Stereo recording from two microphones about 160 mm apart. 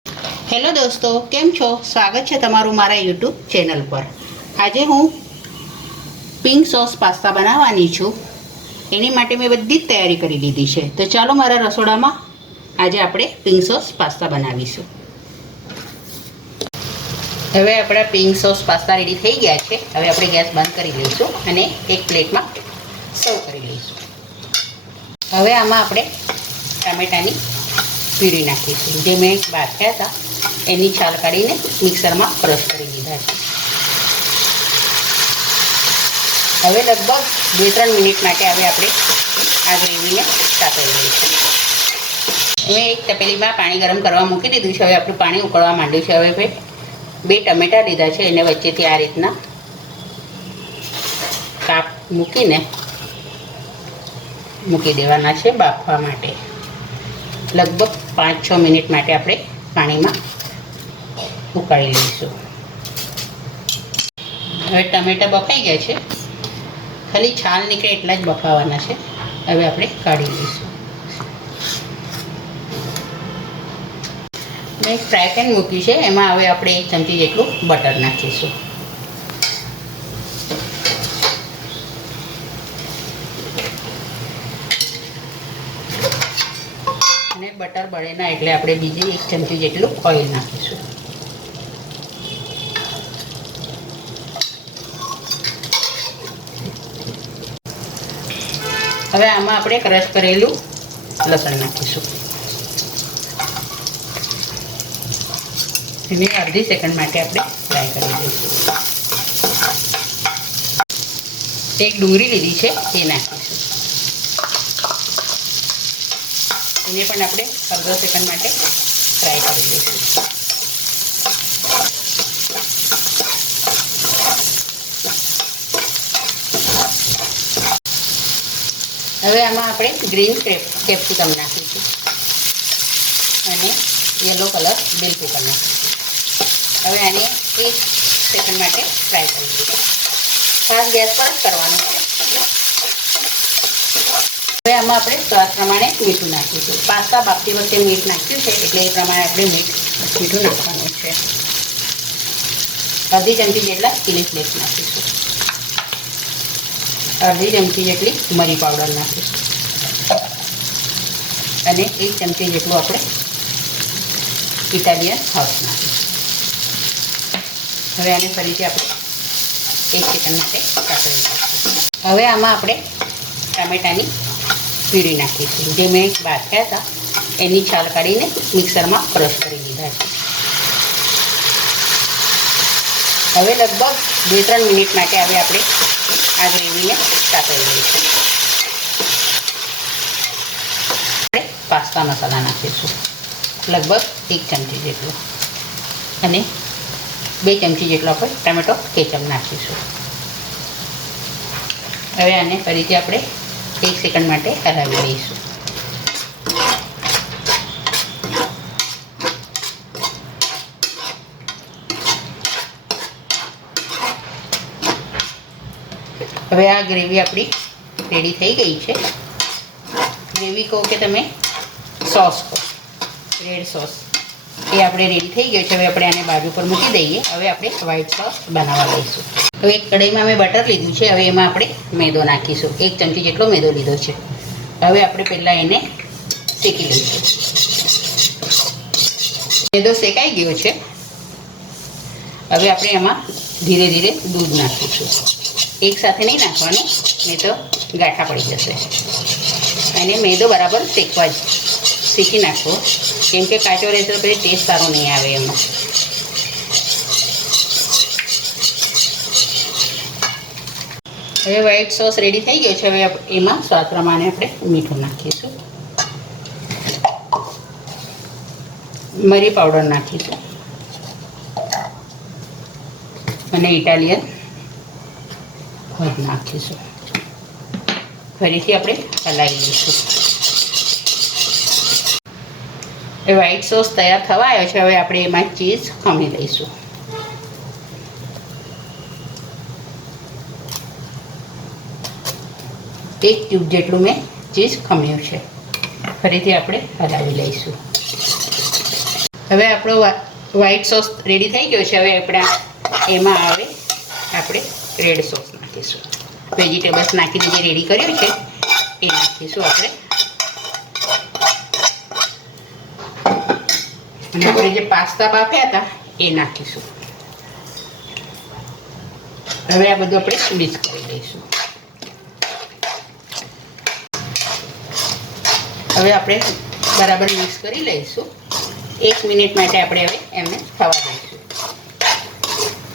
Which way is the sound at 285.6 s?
75° left (ahead or behind).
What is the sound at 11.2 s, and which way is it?
A woman's voice, 40° right (ahead or behind).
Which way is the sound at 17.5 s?
70° left (ahead or behind).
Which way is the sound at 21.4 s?
85° left.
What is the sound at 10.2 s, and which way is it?
A woman's voice, 10° right (ahead or behind).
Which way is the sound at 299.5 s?
90° left.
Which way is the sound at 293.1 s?
70° left (ahead or behind).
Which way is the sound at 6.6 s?
40° right (ahead or behind).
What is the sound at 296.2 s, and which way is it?
A woman's voice, 85° left.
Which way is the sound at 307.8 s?
75° left (ahead or behind).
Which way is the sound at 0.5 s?
50° right (ahead or behind).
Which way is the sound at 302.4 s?
15° left (ahead or behind).